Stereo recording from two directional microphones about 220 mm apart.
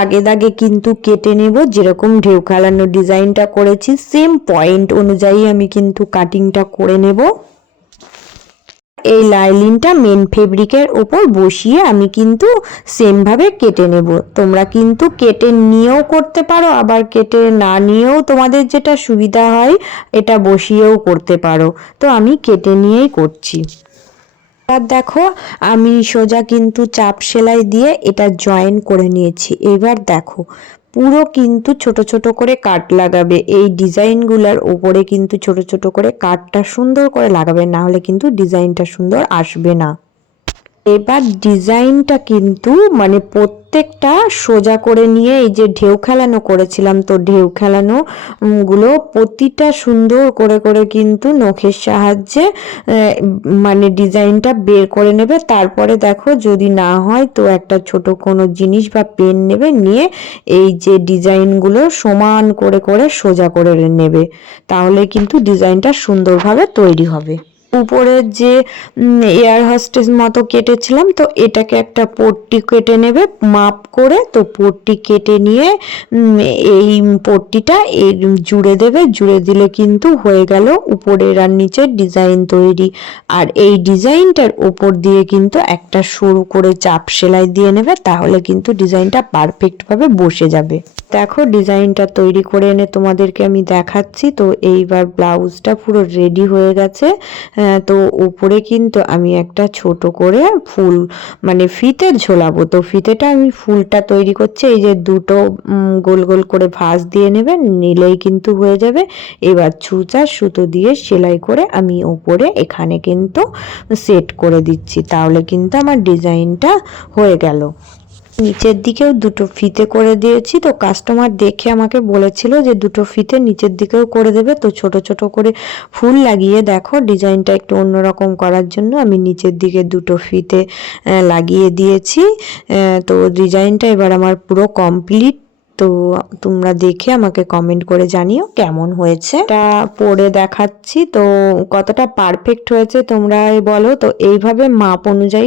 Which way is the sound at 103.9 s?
30° left (ahead or behind).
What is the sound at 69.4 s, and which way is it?
Speech, 30° left (ahead or behind).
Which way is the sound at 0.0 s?
35° left (ahead or behind).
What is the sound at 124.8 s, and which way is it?
Speech, 25° left (ahead or behind).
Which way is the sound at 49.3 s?
30° left (ahead or behind).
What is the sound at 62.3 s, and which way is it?
Speech, 25° left (ahead or behind).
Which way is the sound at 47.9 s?
10° left (ahead or behind).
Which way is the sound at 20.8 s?
30° left (ahead or behind).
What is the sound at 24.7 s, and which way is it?
Speech, 35° left (ahead or behind).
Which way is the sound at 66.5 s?
15° left (ahead or behind).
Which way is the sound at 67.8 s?
30° left (ahead or behind).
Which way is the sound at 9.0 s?
35° left (ahead or behind).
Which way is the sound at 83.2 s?
30° left (ahead or behind).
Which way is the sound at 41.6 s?
30° left (ahead or behind).